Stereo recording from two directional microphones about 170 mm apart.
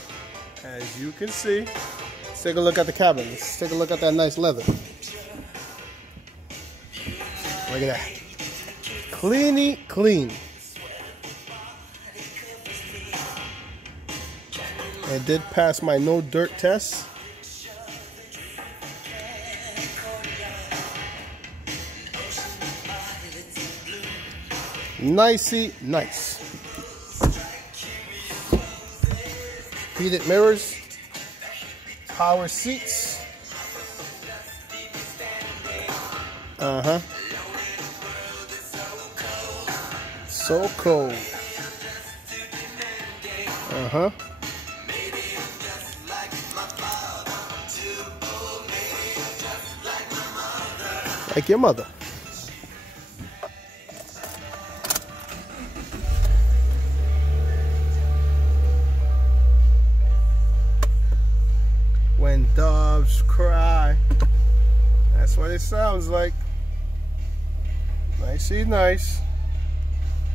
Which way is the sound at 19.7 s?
45° right (ahead or behind).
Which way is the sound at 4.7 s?
40° right (ahead or behind).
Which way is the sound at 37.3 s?
30° right (ahead or behind).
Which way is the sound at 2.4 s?
20° right (ahead or behind).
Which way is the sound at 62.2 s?
5° right (ahead or behind).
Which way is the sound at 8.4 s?
45° right (ahead or behind).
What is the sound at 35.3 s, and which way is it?
Music, 30° right (ahead or behind).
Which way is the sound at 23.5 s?
45° right (ahead or behind).